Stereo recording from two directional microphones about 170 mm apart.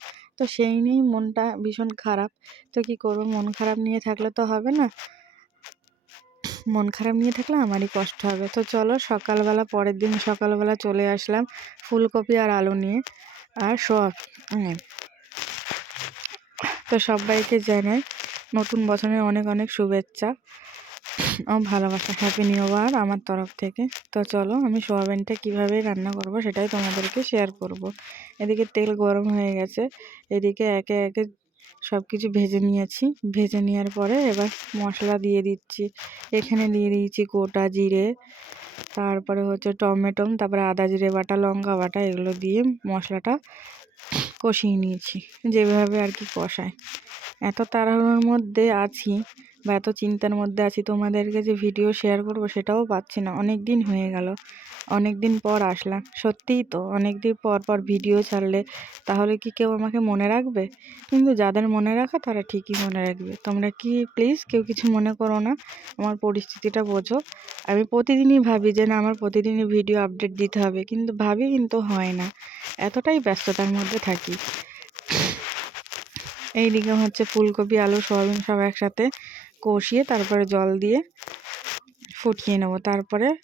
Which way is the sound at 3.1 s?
45° right (ahead or behind).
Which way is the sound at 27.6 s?
25° right (ahead or behind).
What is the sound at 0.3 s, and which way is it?
Speech, 30° right (ahead or behind).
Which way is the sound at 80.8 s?
15° right (ahead or behind).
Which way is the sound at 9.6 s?
20° right (ahead or behind).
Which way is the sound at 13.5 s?
35° right (ahead or behind).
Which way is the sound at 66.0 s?
20° right (ahead or behind).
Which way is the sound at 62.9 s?
10° right (ahead or behind).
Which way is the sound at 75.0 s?
5° right (ahead or behind).